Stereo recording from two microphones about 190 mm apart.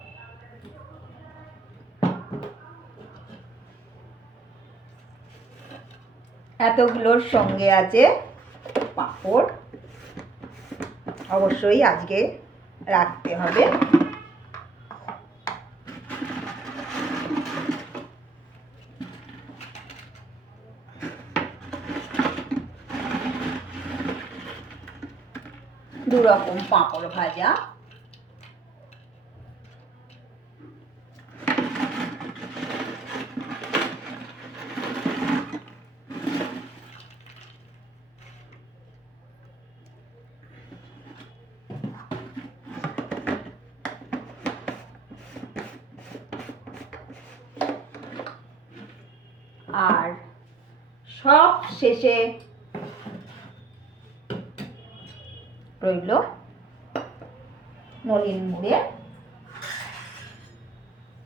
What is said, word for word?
এতগুলোর সঙ্গে আছে পাঁপড়, অবশ্যই আজকে রাখতে হবে। দু রকম পাঁপড় ভাজা, আর সব শেষে রইল নলেন গুড়ের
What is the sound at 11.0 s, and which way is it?
Speech, 5° left (ahead or behind).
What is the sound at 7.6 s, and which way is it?
Speech, 15° left (ahead or behind).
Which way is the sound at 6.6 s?
30° left (ahead or behind).